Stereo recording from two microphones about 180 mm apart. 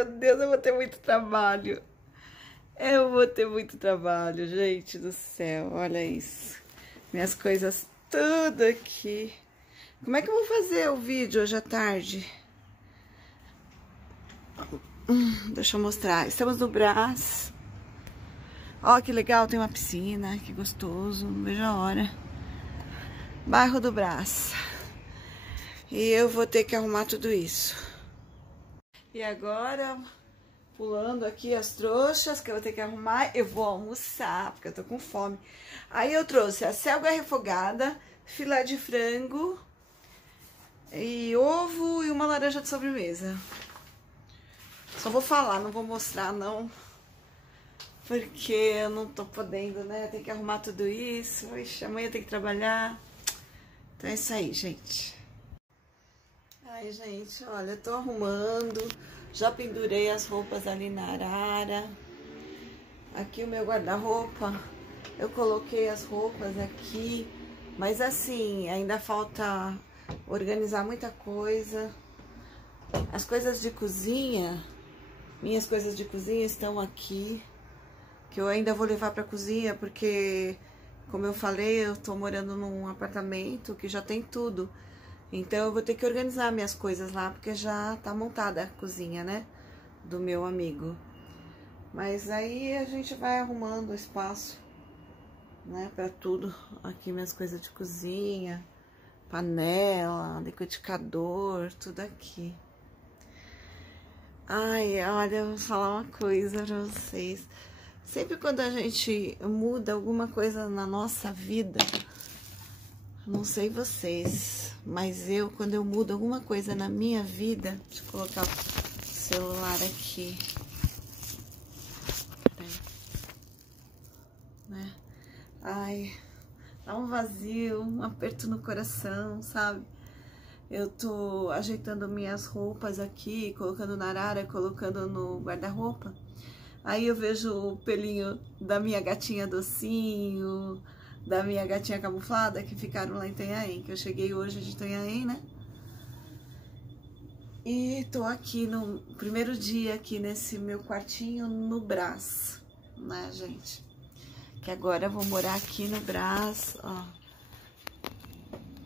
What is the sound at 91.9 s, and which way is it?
Speech, 10° right (ahead or behind).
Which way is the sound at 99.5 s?
20° left (ahead or behind).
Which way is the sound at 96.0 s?
5° right (ahead or behind).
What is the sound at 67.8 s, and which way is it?
Speech, 15° left (ahead or behind).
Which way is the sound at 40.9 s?
Centre (ahead or behind).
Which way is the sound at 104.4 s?
10° right (ahead or behind).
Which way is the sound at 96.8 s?
15° left (ahead or behind).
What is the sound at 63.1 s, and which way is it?
Speech, 30° right (ahead or behind).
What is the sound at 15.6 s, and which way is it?
Speech, centre (ahead or behind).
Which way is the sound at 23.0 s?
Centre (ahead or behind).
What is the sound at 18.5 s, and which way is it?
Speech, 10° right (ahead or behind).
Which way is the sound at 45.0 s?
Centre (ahead or behind).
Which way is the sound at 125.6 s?
Centre (ahead or behind).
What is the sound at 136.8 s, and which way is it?
Speech, centre (ahead or behind).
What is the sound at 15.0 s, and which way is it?
Speech, 25° left (ahead or behind).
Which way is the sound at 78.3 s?
5° right (ahead or behind).